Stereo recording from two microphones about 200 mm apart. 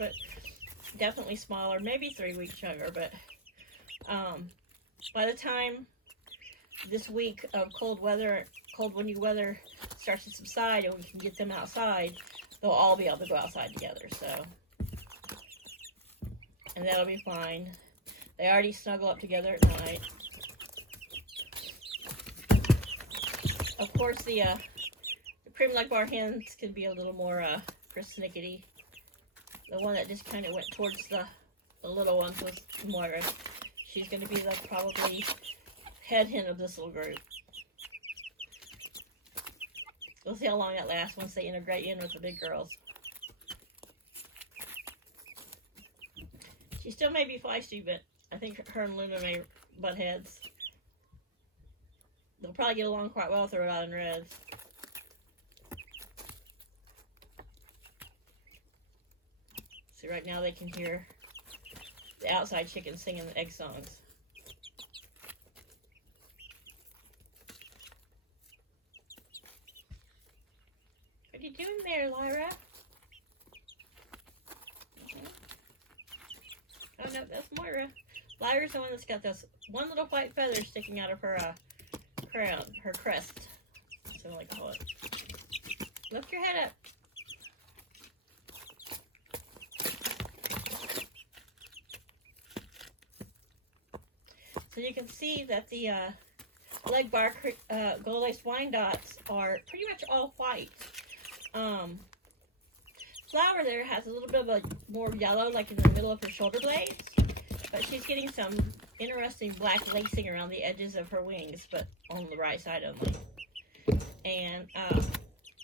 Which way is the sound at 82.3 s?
50° right (ahead or behind).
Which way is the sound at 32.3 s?
15° right (ahead or behind).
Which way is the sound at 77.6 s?
45° right (ahead or behind).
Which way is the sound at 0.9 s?
45° right (ahead or behind).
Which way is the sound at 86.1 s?
45° right (ahead or behind).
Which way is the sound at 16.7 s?
50° right (ahead or behind).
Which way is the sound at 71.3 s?
45° right (ahead or behind).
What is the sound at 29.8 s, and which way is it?
Speech, 45° right (ahead or behind).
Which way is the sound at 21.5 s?
30° right (ahead or behind).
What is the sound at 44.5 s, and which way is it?
Chicken, 10° right (ahead or behind).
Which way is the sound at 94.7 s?
45° right (ahead or behind).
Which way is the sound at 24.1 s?
45° right (ahead or behind).